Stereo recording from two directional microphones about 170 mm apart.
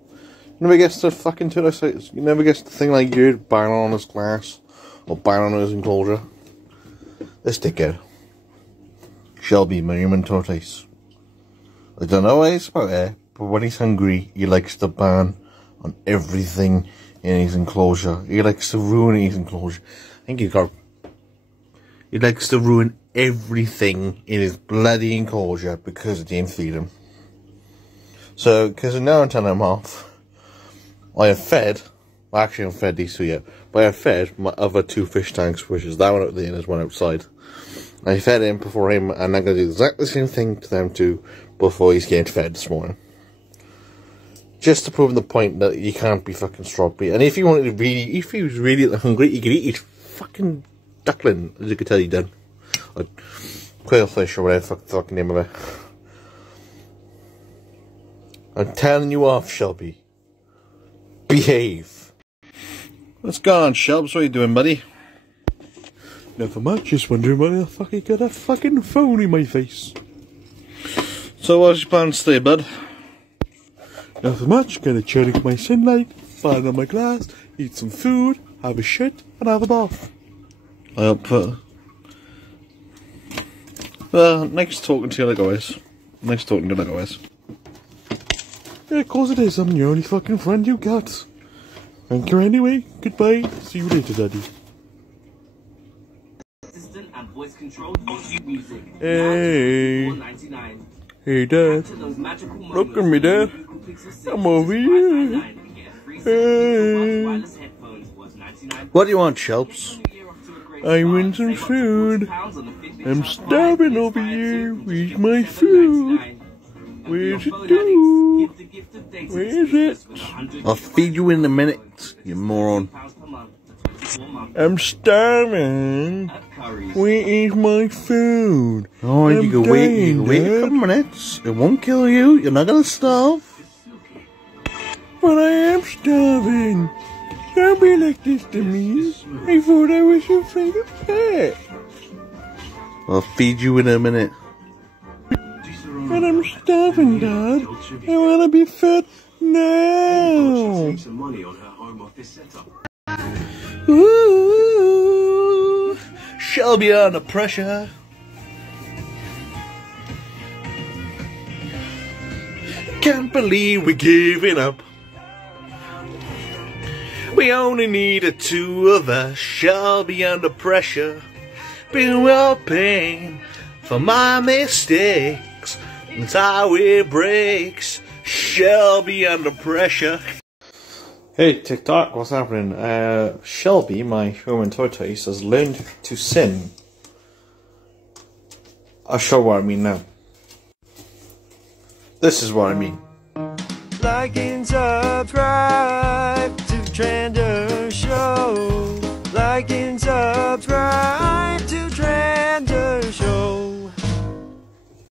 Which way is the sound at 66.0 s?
Centre (ahead or behind).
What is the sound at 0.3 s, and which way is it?
Speech, centre (ahead or behind).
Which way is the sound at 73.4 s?
Centre (ahead or behind).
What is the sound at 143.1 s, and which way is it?
Speech, centre (ahead or behind).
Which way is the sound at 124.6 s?
Centre (ahead or behind).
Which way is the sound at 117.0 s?
Centre (ahead or behind).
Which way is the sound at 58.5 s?
Centre (ahead or behind).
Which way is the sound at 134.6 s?
Centre (ahead or behind).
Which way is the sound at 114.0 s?
Centre (ahead or behind).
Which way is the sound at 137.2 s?
Centre (ahead or behind).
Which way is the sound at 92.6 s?
45° left (ahead or behind).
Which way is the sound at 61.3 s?
Centre (ahead or behind).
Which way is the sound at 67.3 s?
50° right (ahead or behind).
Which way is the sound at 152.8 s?
Centre (ahead or behind).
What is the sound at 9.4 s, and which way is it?
Speech, centre (ahead or behind).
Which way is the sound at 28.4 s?
Centre (ahead or behind).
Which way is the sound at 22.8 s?
Centre (ahead or behind).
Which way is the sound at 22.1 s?
Centre (ahead or behind).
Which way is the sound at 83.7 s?
Centre (ahead or behind).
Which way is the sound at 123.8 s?
Centre (ahead or behind).